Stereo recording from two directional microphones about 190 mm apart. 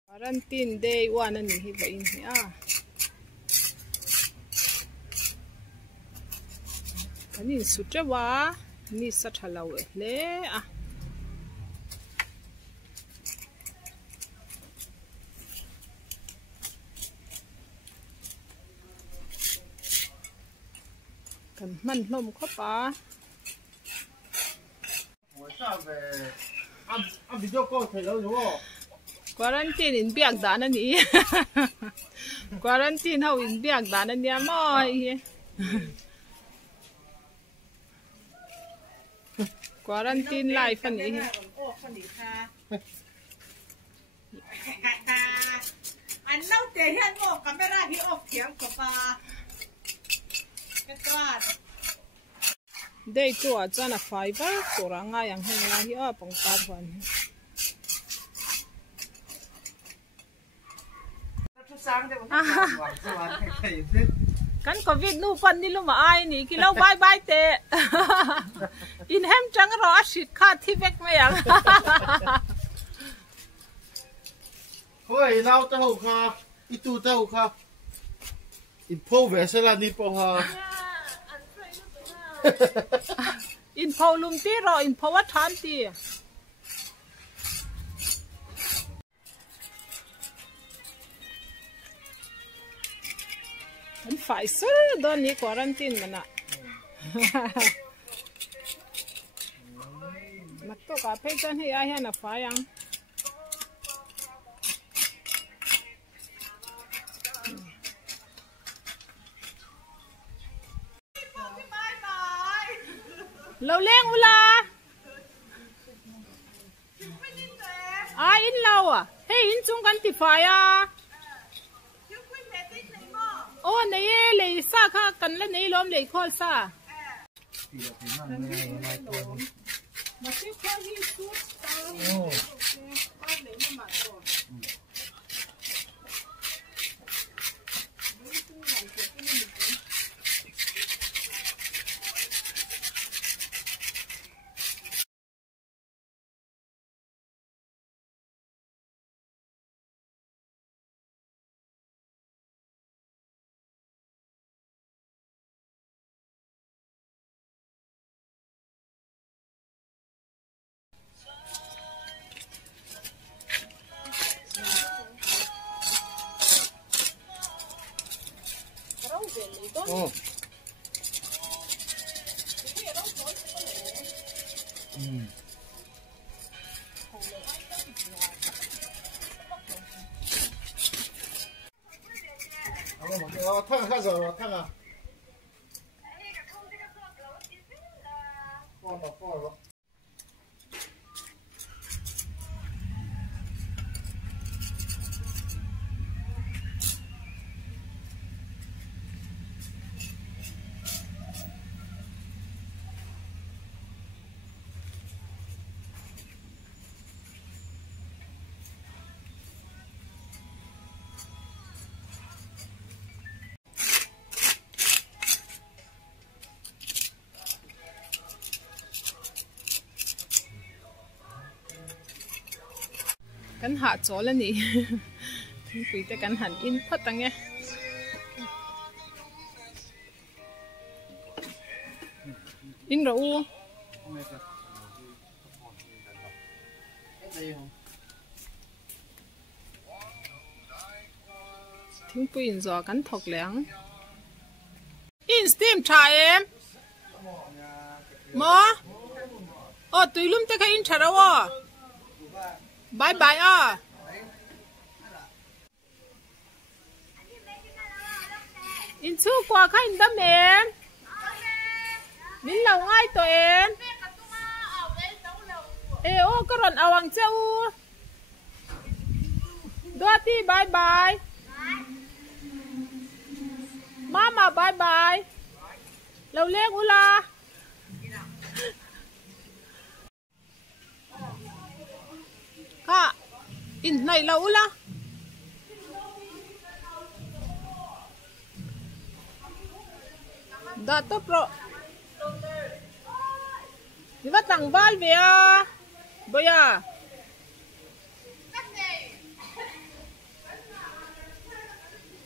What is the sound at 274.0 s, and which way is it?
Speech, 10° left (ahead or behind).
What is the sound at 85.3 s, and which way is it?
Speech, centre (ahead or behind).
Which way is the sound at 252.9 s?
Centre (ahead or behind).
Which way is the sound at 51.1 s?
65° right (ahead or behind).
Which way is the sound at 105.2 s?
15° left (ahead or behind).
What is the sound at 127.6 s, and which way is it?
Rub, centre (ahead or behind).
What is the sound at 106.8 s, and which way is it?
Music, 45° left (ahead or behind).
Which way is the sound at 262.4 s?
15° left (ahead or behind).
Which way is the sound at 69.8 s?
20° right (ahead or behind).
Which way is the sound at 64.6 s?
10° right (ahead or behind).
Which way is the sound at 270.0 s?
10° left (ahead or behind).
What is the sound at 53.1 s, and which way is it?
Speech, centre (ahead or behind).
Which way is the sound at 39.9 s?
Centre (ahead or behind).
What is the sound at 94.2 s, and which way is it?
Speech, 5° left (ahead or behind).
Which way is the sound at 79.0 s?
45° right (ahead or behind).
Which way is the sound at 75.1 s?
65° right (ahead or behind).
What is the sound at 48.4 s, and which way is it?
Speech, 65° right (ahead or behind).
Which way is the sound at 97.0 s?
5° left (ahead or behind).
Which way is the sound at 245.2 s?
Centre (ahead or behind).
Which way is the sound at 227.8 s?
50° right (ahead or behind).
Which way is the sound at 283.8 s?
5° left (ahead or behind).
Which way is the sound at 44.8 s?
65° right (ahead or behind).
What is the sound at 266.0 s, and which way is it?
Speech, 10° left (ahead or behind).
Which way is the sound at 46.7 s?
65° right (ahead or behind).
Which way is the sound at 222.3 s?
40° left (ahead or behind).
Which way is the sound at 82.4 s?
20° right (ahead or behind).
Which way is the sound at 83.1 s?
10° right (ahead or behind).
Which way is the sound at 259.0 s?
10° left (ahead or behind).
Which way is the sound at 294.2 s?
10° left (ahead or behind).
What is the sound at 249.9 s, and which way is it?
Speech, centre (ahead or behind).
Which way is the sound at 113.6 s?
10° left (ahead or behind).